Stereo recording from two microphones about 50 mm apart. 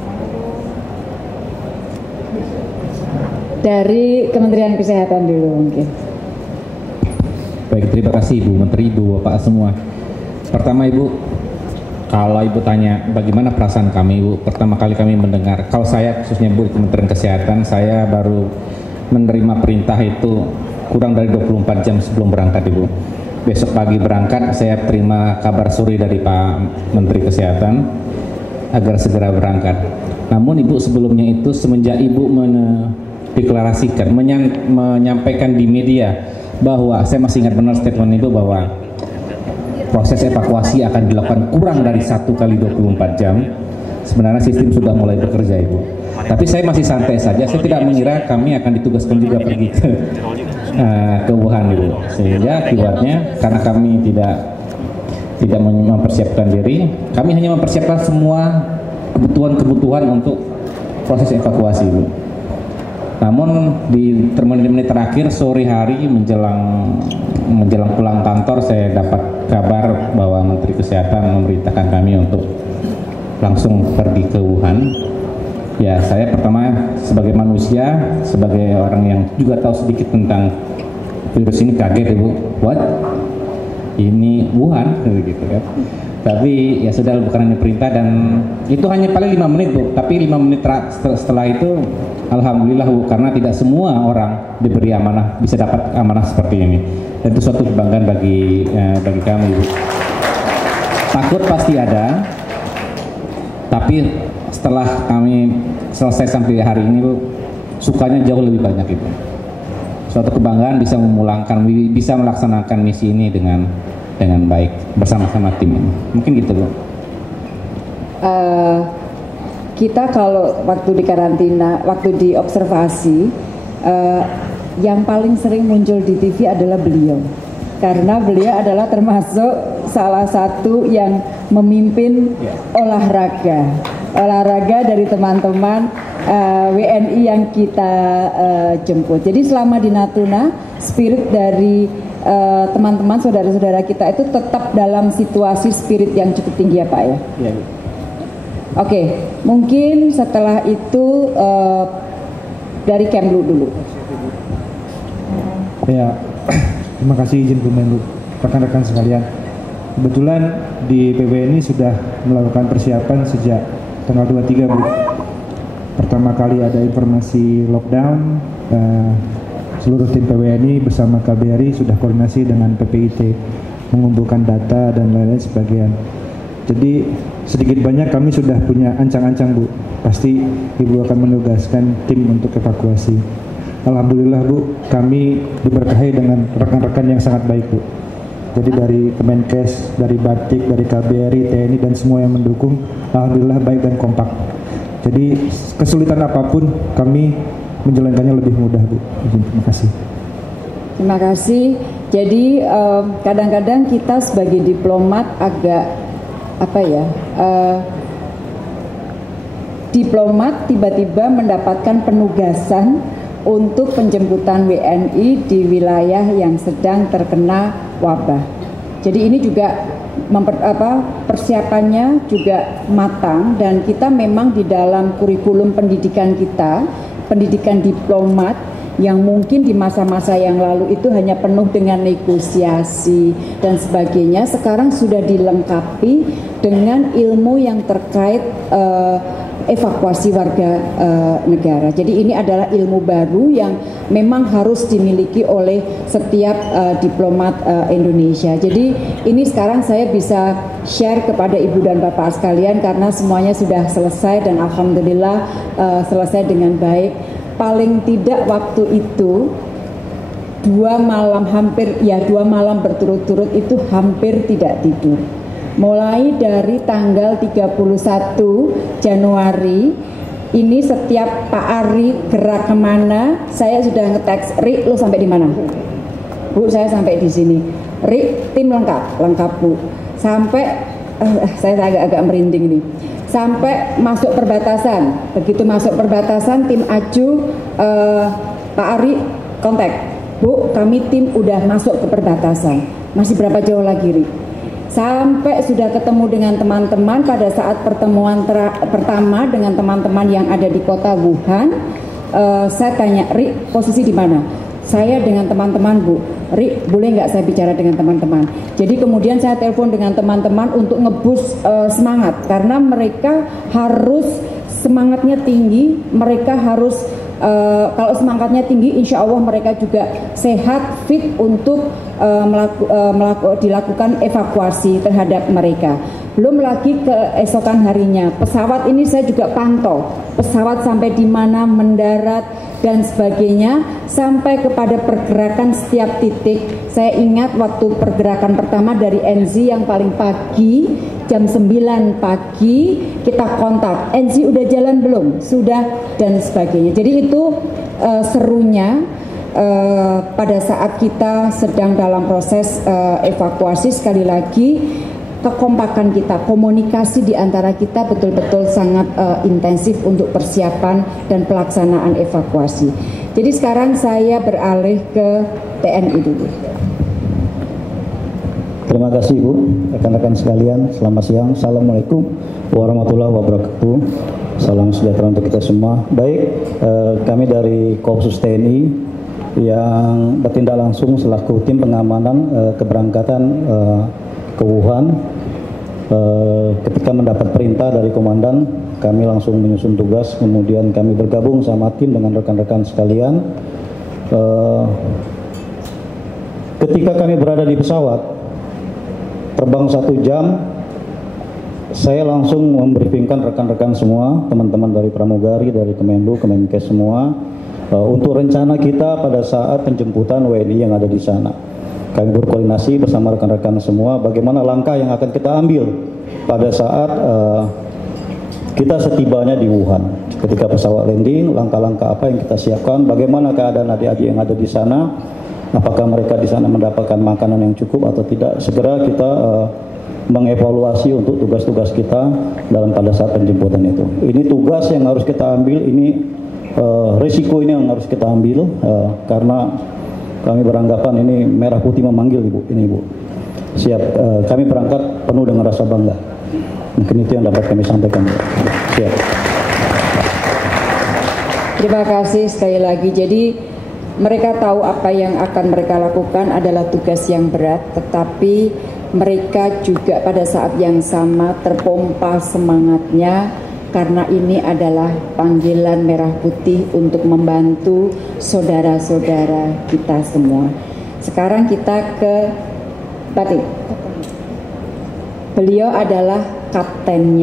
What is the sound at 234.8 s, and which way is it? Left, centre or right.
A woman's voice, right.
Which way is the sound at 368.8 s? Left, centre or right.
Right.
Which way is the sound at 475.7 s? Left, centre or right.
Centre.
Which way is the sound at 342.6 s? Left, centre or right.
Right.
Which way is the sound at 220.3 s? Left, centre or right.
Right.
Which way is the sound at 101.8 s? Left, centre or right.
Centre.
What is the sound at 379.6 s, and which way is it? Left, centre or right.
A woman's voice, right.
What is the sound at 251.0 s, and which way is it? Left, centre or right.
Speech, centre.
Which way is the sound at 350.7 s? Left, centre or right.
Centre.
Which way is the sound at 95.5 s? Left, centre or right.
Centre.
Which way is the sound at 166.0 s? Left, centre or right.
Right.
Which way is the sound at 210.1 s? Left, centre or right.
Centre.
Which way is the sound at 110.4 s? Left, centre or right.
Centre.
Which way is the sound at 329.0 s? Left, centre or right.
Right.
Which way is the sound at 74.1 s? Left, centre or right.
Centre.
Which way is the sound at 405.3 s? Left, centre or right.
Centre.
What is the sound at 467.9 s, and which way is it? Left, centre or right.
A woman's voice, right.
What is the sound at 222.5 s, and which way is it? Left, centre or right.
A woman's voice, right.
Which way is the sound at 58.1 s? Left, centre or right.
Centre.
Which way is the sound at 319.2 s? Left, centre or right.
Centre.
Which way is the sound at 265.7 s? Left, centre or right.
Right.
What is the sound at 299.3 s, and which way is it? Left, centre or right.
A woman's voice, right.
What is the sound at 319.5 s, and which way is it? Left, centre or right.
A woman's voice, right.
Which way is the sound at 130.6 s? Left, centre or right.
Right.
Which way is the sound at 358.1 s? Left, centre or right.
Right.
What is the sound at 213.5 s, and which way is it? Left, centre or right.
A woman's voice, right.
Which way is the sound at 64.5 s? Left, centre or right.
Centre.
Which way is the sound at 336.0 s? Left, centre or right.
Centre.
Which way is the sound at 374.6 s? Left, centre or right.
Centre.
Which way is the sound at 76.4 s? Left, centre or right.
Centre.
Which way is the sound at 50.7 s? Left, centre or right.
Centre.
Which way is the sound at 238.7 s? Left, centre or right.
Centre.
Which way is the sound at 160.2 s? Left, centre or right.
Centre.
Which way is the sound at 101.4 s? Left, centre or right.
Centre.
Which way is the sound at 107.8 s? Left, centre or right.
Right.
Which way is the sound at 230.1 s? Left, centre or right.
Right.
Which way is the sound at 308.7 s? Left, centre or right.
Right.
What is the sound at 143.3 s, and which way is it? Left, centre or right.
A woman's voice, right.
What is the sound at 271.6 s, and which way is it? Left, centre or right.
A woman's voice, centre.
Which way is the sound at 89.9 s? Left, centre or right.
Centre.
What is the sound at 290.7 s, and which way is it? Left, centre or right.
A woman's voice, right.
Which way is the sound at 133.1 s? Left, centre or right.
Centre.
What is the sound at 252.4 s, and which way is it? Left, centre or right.
Speech, centre.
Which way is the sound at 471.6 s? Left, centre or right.
Centre.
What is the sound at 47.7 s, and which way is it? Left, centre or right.
Speech, centre.